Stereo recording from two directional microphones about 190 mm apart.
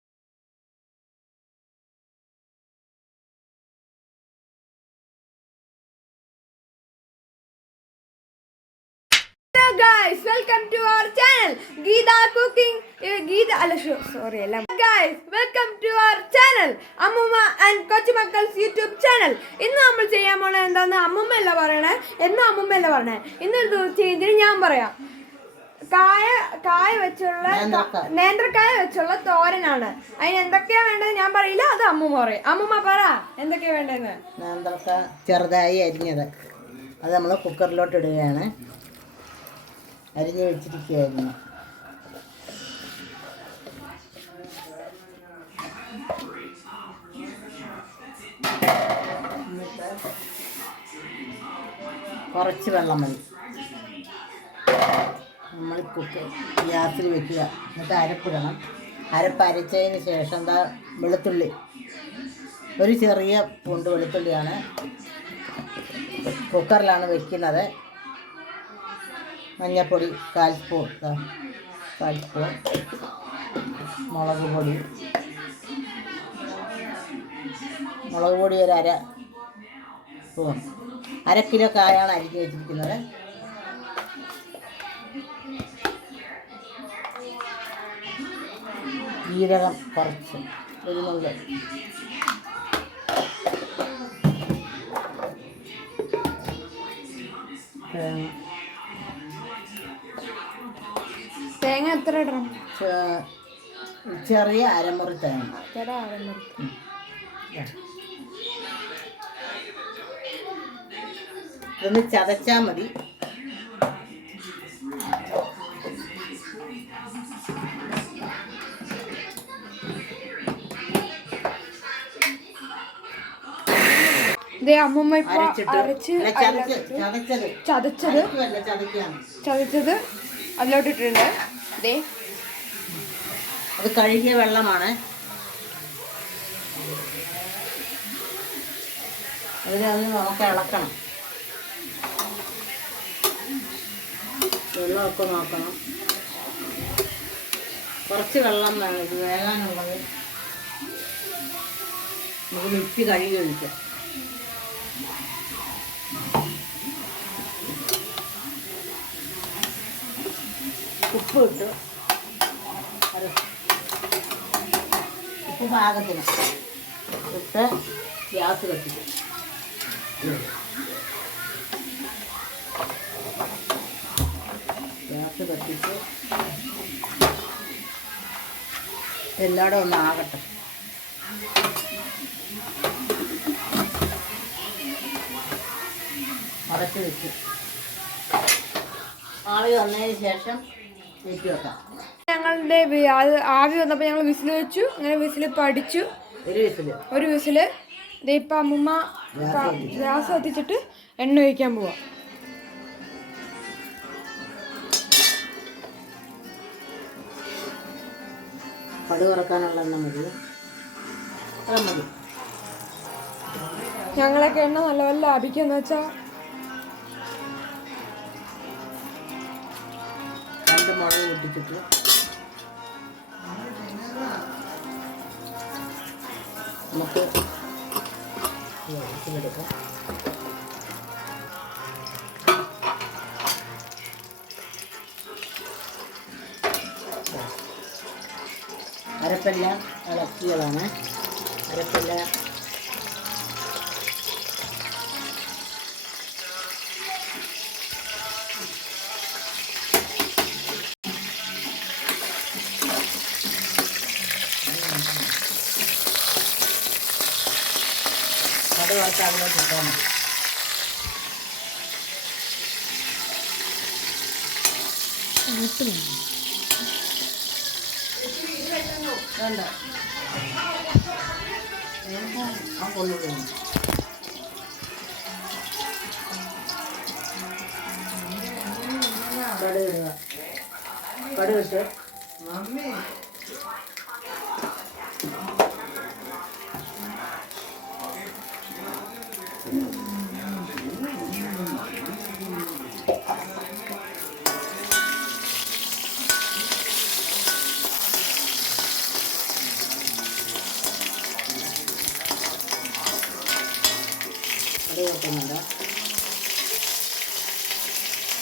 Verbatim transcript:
Hello guys, welcome to our channel Geetha Cooking. Geetha alla sorry alla guys, welcome to our channel Ammuma and Kochimakkal's YouTube channel. ഇന്ന് നമ്മൾ ചെയ്യാൻ പോണത് എന്താന്ന് അമ്മമ്മ അല്ല പറയണേ, എന്നാ അമ്മമ്മ അല്ല പറയണേ. ഇന്നൊരു ചെയ്തിട്ട് ഞാൻ പറയാം. കായ കായ വെച്ചുള്ള നേന്ത്രക്കായ വെച്ചുള്ള തോരനാണ്. അതിന് എന്തൊക്കെയാ വേണ്ടത് ഞാൻ പറയില്ല, അത് അമ്മൂമ്മ പറയും. അമ്മൂമ്മ പറ എന്തൊക്കെയാ വേണ്ടതെന്ന്. നേന്ത്രക്കായ ചെറുതായി അരിഞ്ഞത് അത് നമ്മൾ കുക്കറിലോട്ട് ഇടുകയാണ്. അരിഞ്ഞ് വെച്ചിരിക്കുകയായിരുന്നു. കുറച്ച് വെള്ളം മതി. നമ്മൾ കുക്കർ ഗ്യാസിൽ വെക്കുക. എന്നിട്ട് അരപ്പിടണം. അരപ്പ് അരച്ചതിന് ശേഷം എന്താ വെളുത്തുള്ളി, ഒരു ചെറിയ പൂണ്ട് വെളുത്തുള്ളിയാണ്. കുക്കറിലാണ് വെക്കുന്നത്. മഞ്ഞൾപ്പൊടി കാൽ സ്പൂൺ, കാൽ സ്പൂൺ മുളക് പൊടി, മുളക് പൊടി ഒരു അര സ്പൂൺ. അര കിലോ കായാണ് അരിഞ്ഞ് വെച്ചിരിക്കുന്നത്. ജീരകം കുറച്ച്, ഒരു നുള്ള്, തേങ്ങ എത്ര ഇടണം? ചെറിയ അരമുറി തേങ്ങ. ഇതൊന്ന് ചതച്ചാൽ മതി. അമ്മൂമ്മ ചതച്ചത് ചതച്ചത് അതിലോട്ടിട്ടുണ്ട്. അത് കഴുകിയ വെള്ളമാണ്. അതിനത് നമുക്ക് ഇളക്കണം. വെള്ളമൊക്കെ നോക്കണം. കുറച്ച് വെള്ളം വേണം ഇത് വേകാനുള്ളത്. നമുക്ക് മിക്സി കഴുകി ഒഴിക്കാം. ഉപ്പ് ഇട്ട് ഉപ്പ് പാകത്തിന് ഇട്ട് ഗ്യാസ് കത്തിക്കും. ഗ്യാസ് കത്തിച്ച് എല്ലായിടും ഒന്ന് ആകട്ടെ. അടച്ച് വെച്ച് ആവി വന്നതിന് ശേഷം വെച്ച് വെക്കാം. ഞങ്ങളുടെ ആവി വന്നപ്പോൾ ഞങ്ങൾ വിസിൽ വെച്ചു. അങ്ങനെ വിസിൽ പഠിച്ചു. ഒരു വിസിൽ ഒരു വിസിൽ ഇപ്പം അമ്മൂമ്മ ഗ്യാസ് കത്തിച്ചിട്ട് എണ്ണ ഒഴിക്കാൻ പോവാം. കടുക് വറക്കാനുള്ള എണ്ണ മതി. മതി ഞങ്ങളൊക്കെ എണ്ണ നല്ലപോലെ ലാഭിക്കാന്ന് വെച്ചാൽ രണ്ട് മുളക് പൊട്ടിച്ചിട്ട് നമുക്ക് എടുക്കാം. അരപ്പെല്ലാം ഇളക്കിയതാണ്. അരപ്പെല്ലാം അത് വറുത്ത് അതിലോട്ട് ഇട്ടാൽ മതി. വേണ്ട ആ കൊള്ളു പോകുന്നു. കടുക് ഇടുക. കടുക് ഇട്ട് കടുക് വെക്കുന്നുണ്ട്.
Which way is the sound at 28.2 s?
15° right (ahead or behind).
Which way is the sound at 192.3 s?
5° left (ahead or behind).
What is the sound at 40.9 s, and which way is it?
Speech, 75° left (ahead or behind).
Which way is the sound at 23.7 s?
10° right (ahead or behind).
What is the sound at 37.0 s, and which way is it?
Speech, 65° left (ahead or behind).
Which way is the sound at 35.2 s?
50° left (ahead or behind).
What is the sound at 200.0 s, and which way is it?
A woman's voice, 10° left (ahead or behind).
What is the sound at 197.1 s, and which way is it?
A woman's voice, centre (ahead or behind).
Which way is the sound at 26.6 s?
20° right (ahead or behind).